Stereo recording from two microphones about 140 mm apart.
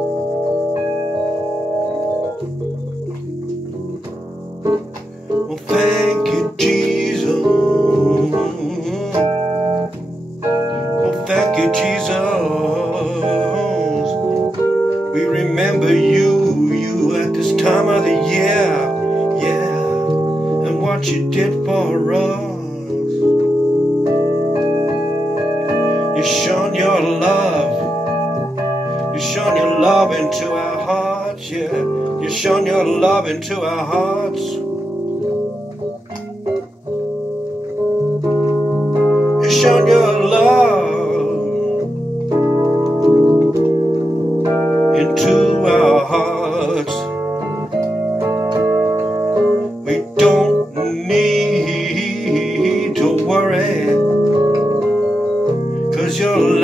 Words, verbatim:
Well, thank you, Jesus. Well, thank you, Jesus. We remember you, you at this time of the year, yeah, and what you did for us. You shone your love, you shone your love into our hearts, yeah. You shone your love into our hearts. You shone your love into our hearts. We don't need to worry, 'cause your love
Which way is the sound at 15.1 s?
Centre (ahead or behind).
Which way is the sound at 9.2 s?
20° right (ahead or behind).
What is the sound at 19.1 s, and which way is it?
Music, centre (ahead or behind).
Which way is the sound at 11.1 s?
5° left (ahead or behind).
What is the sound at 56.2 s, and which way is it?
Music, centre (ahead or behind).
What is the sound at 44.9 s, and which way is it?
Music, centre (ahead or behind).